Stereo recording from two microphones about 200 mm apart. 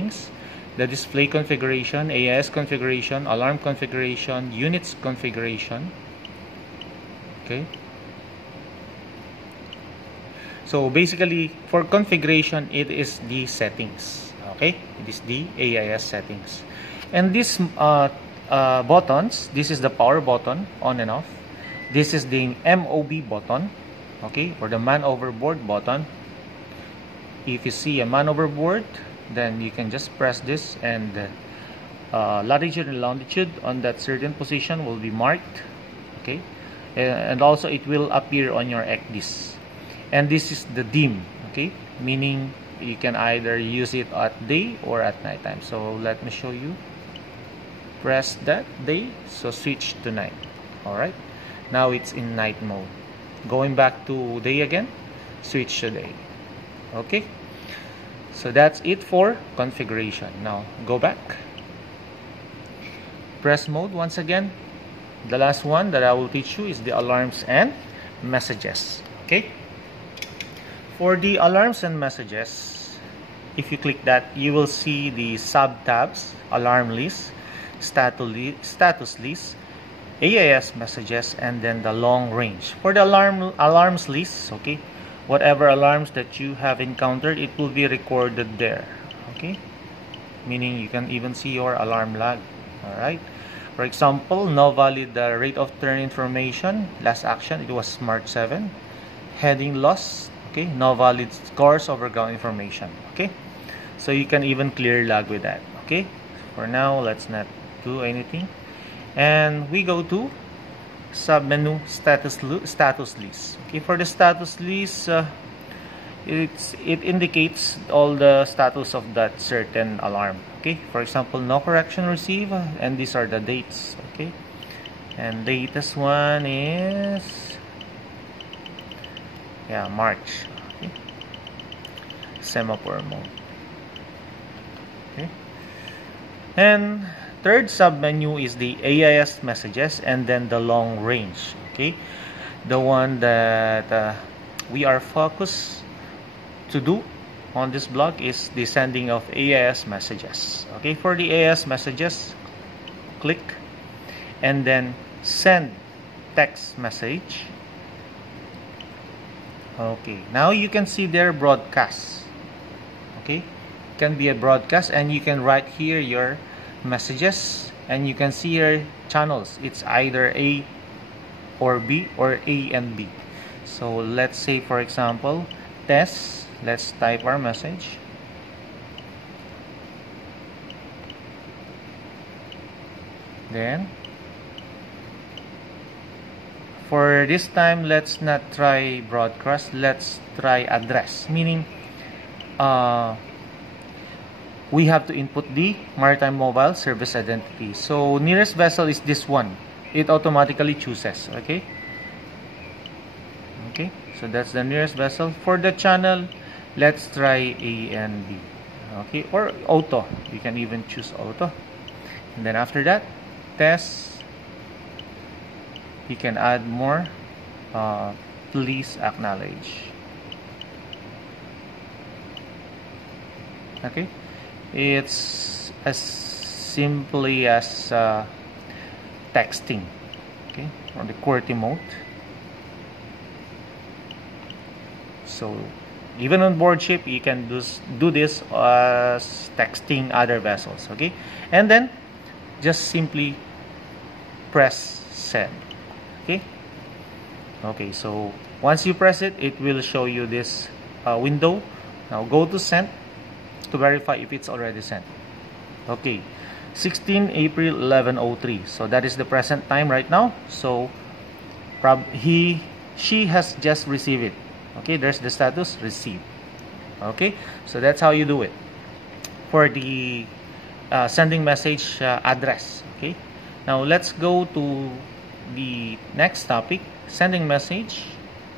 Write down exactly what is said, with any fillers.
the display configuration, A I S configuration, alarm configuration, units configuration. Okay. So basically, for configuration, it is the settings. Okay, it is the A I S settings. And these uh, uh, buttons, this is the power button, on and off. This is the M O B button, okay, or the man overboard button. If you see a man overboard, then you can just press this, and uh, latitude and longitude on that certain position will be marked, okay, and also it will appear on your E C D I S. And this is the dim, okay, meaning you can either use it at day or at night time. So let me show you. Press that day, so switch to night. All right, now it's in night mode. Going back to day again, switch to day. Okay, so that's it for configuration. Now go back, press mode once again. The last one that I will teach you is the alarms and messages. Okay, for the alarms and messages, if you click that, you will see the sub tabs: alarm list, status list, A I S messages, and then the long range. For the alarm alarms list, okay, whatever alarms that you have encountered, it will be recorded there. Okay, meaning you can even see your alarm lag. All right, for example, no valid uh, rate of turn information. Last action, it was March seventh. Heading lost. Okay, no valid scores over ground information. Okay, so you can even clear lag with that. Okay, for now, let's not do anything, and we go to submenu status status list. Okay, for the status list, uh, it's it indicates all the status of that certain alarm. Okay, for example, no correction received, and these are the dates. Okay, and latest one is yeah March. Okay, semaphore mode. Okay, and third submenu is the A I S messages, and then the long range. Okay, the one that uh, we are focused to do on this blog is the sending of A I S messages. Okay, for the A I S messages, click and then send text message. Okay, now you can see their broadcast. Okay, it can be a broadcast, and you can write here your messages, and you can see here channels. It's either A or B, or A and B. So let's say, for example, test. Let's type our message. Then for this time, let's not try broadcast, let's try address, meaning uh, we have to input the Maritime Mobile Service Identity. So nearest vessel is this one. It automatically chooses. Okay. Okay. So that's the nearest vessel. For the channel, let's try A and B. Okay. Or auto. You can even choose auto. And then after that, test. You can add more. Uh, please acknowledge. Okay. It's as simply as uh, texting. Okay, on the QWERTY mode. So even on board ship, you can do do this as texting other vessels. Okay, and then just simply press send. Okay. Okay. So once you press it, it will show you this uh, window. Now go to send to verify if it's already sent. Okay, sixteen April eleven oh three. So that is the present time right now. So prob he she has just received it. Okay, there's the status received. Okay, so that's how you do it for the uh, sending message uh, address. Okay, now let's go to the next topic, sending message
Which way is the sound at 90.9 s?
15° right (ahead or behind).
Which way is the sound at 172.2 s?
15° right (ahead or behind).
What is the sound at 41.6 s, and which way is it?
Speech, 50° right (ahead or behind).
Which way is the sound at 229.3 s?
10° right (ahead or behind).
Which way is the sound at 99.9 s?
30° right (ahead or behind).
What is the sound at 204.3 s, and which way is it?
Speech, 10° right (ahead or behind).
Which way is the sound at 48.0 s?
10° right (ahead or behind).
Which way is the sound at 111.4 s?
10° right (ahead or behind).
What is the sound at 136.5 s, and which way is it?
Speech, 10° right (ahead or behind).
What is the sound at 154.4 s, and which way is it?
Speech, 10° right (ahead or behind).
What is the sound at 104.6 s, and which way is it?
Speech, 10° right (ahead or behind).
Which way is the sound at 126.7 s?
10° right (ahead or behind).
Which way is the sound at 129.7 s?
10° right (ahead or behind).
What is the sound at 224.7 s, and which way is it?
Speech, 10° right (ahead or behind).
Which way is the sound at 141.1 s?
25° right (ahead or behind).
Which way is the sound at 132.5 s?
15° right (ahead or behind).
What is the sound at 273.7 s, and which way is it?
Speech, 10° right (ahead or behind).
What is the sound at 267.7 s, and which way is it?
Speech, 10° right (ahead or behind).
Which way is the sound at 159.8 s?
10° right (ahead or behind).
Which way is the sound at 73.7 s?
10° right (ahead or behind).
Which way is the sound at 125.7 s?
10° right (ahead or behind).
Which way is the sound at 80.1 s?
10° right (ahead or behind).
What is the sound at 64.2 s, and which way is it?
Speech, 15° right (ahead or behind).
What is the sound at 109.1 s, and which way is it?
Speech, 10° right (ahead or behind).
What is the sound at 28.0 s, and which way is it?
Speech, 15° right (ahead or behind).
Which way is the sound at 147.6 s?
10° right (ahead or behind).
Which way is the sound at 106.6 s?
10° right (ahead or behind).